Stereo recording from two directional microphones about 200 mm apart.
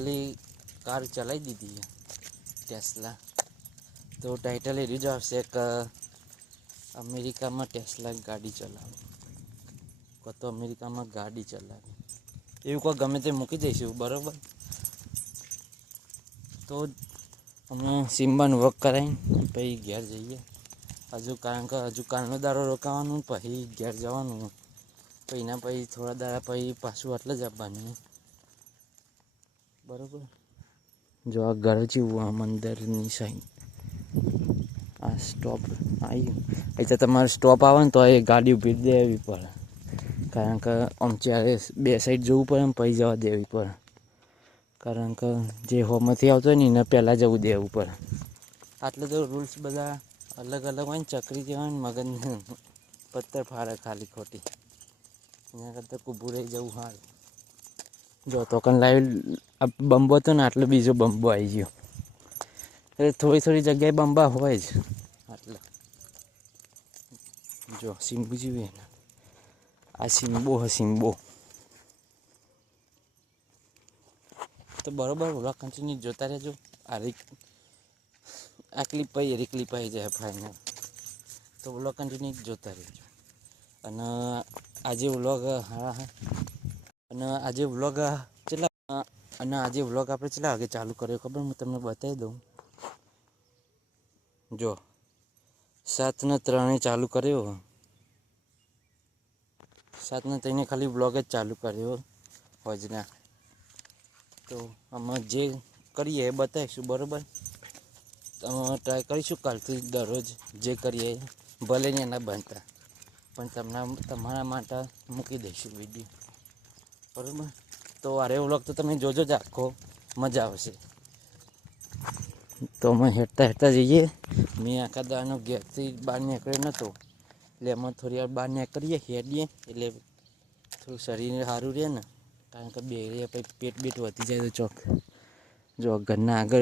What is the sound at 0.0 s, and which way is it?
Speech, 15° right (ahead or behind).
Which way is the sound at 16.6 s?
20° right (ahead or behind).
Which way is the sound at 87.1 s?
20° right (ahead or behind).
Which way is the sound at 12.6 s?
15° right (ahead or behind).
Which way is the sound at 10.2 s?
25° right (ahead or behind).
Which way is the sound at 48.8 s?
15° right (ahead or behind).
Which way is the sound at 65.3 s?
20° right (ahead or behind).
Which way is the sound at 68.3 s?
Centre (ahead or behind).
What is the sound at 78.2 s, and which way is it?
Speech, 15° right (ahead or behind).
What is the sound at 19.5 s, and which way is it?
Speech, 30° right (ahead or behind).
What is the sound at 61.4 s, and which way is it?
Speech, 10° left (ahead or behind).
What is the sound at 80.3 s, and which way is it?
Keys jangling, 10° right (ahead or behind).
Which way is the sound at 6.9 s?
20° right (ahead or behind).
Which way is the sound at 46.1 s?
20° left (ahead or behind).